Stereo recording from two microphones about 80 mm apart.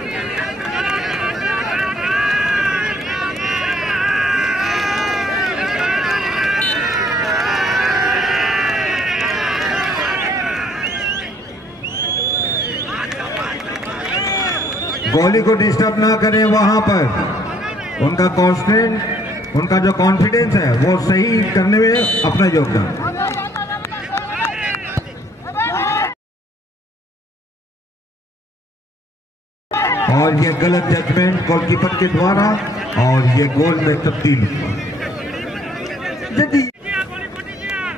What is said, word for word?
गोली को डिस्टर्ब ना करें, वहां पर उनका कॉन्फिडेंस उनका जो कॉन्फिडेंस है वो सही करने में अपना योगदान। और ये गलत जजमेंट गोलकीपर के द्वारा और ये गोल में तब्दील हुआ।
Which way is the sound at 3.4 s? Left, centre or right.
Centre.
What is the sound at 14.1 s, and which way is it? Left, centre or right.
Run, left.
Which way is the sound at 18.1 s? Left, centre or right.
Left.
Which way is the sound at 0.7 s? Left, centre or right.
Centre.